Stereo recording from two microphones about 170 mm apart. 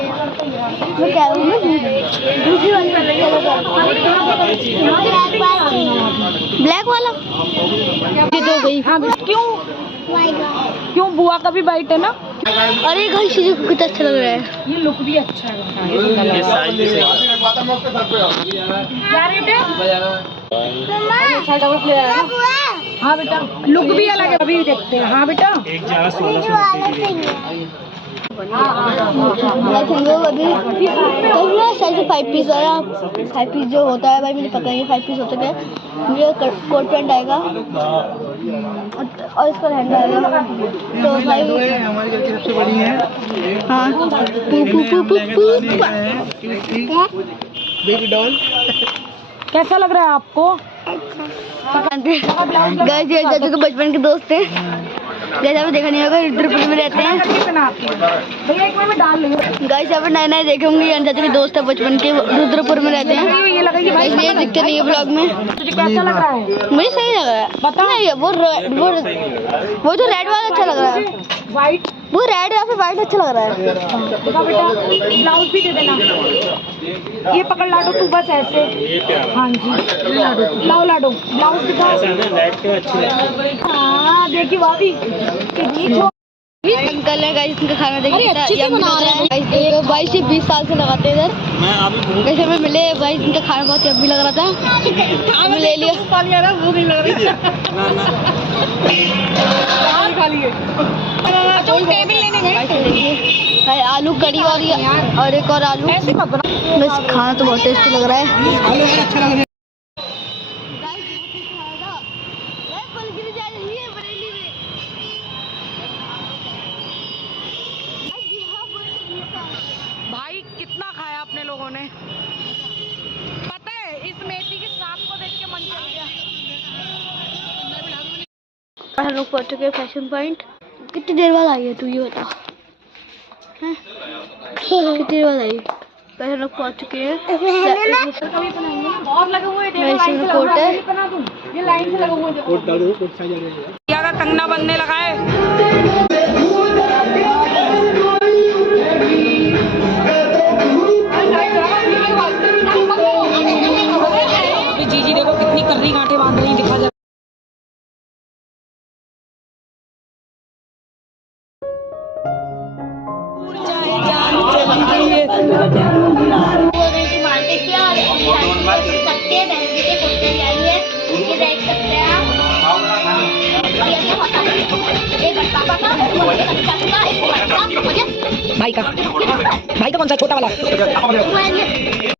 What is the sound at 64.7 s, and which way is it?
A woman's voice, 5° right (ahead or behind).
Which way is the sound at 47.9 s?
35° right (ahead or behind).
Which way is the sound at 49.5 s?
40° right (ahead or behind).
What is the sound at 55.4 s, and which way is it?
A woman's voice, 10° right (ahead or behind).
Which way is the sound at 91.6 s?
25° right (ahead or behind).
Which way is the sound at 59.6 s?
10° right (ahead or behind).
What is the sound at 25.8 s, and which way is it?
Speech, 85° right.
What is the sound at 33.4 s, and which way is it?
A woman's voice, 20° left (ahead or behind).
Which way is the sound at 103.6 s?
10° right (ahead or behind).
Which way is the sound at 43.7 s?
5° left (ahead or behind).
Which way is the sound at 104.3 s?
30° right (ahead or behind).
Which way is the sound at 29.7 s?
5° right (ahead or behind).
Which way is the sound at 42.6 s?
30° right (ahead or behind).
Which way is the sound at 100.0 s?
35° right (ahead or behind).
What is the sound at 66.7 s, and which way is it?
Speech, centre (ahead or behind).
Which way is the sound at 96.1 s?
55° right (ahead or behind).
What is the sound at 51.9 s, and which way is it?
A woman's voice, 10° right (ahead or behind).